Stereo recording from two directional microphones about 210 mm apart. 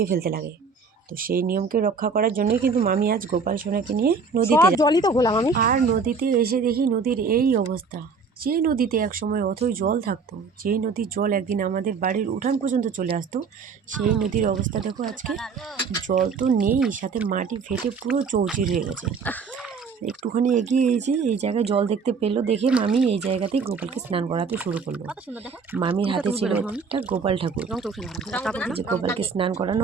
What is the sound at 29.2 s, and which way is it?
Speech, 25° right (ahead or behind).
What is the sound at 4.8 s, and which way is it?
Speech, 20° left (ahead or behind).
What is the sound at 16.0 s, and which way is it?
Speech, 40° right (ahead or behind).